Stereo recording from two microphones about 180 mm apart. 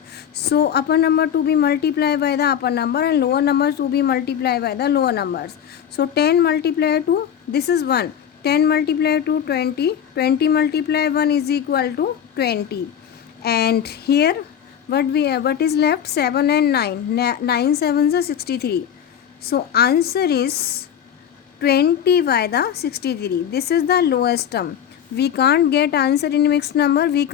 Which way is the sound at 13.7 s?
60° left (ahead or behind).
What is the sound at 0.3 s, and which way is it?
A woman's voice, 65° left (ahead or behind).